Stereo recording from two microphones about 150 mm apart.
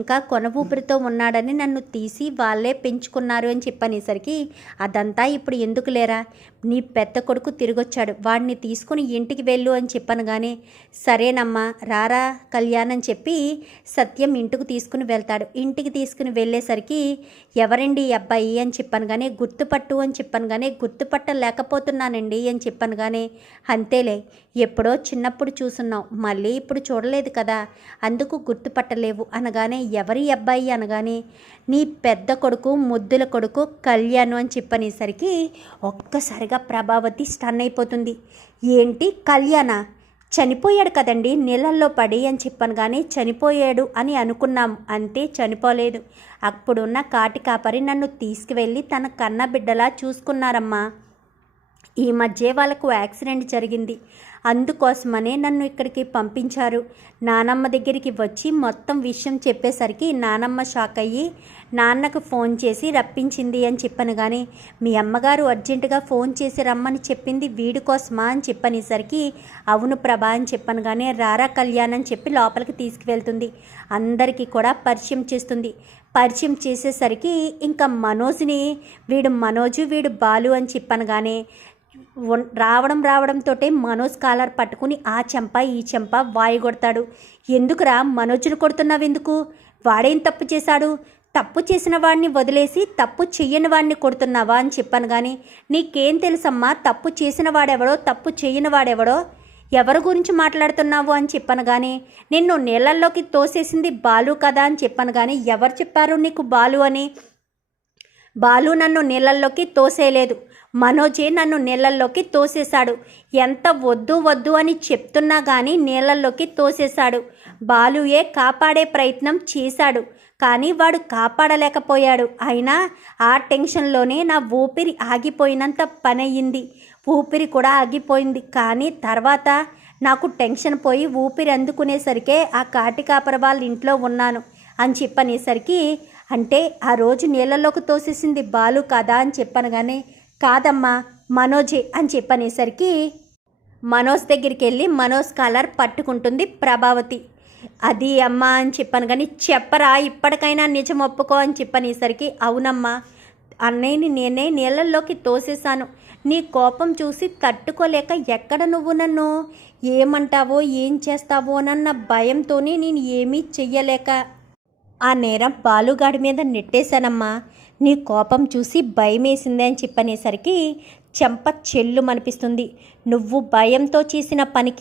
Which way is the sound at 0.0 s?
10° right (ahead or behind).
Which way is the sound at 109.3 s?
15° right (ahead or behind).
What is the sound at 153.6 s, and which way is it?
A woman's voice, 15° right (ahead or behind).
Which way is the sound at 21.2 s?
5° right (ahead or behind).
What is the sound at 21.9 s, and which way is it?
A woman's voice, 5° right (ahead or behind).